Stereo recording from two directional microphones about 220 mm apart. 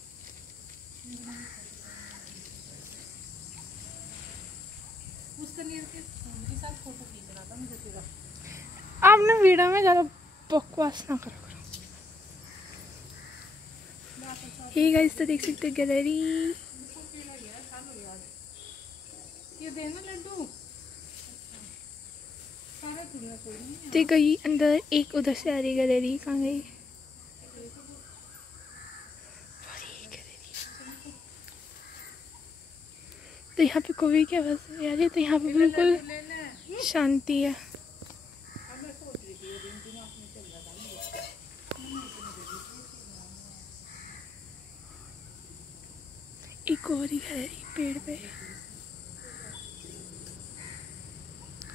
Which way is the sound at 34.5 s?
5° left (ahead or behind).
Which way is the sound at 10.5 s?
20° right (ahead or behind).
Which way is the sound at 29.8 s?
40° left (ahead or behind).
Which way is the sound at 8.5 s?
10° right (ahead or behind).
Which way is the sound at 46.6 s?
5° right (ahead or behind).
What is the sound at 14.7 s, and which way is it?
Speech, 5° left (ahead or behind).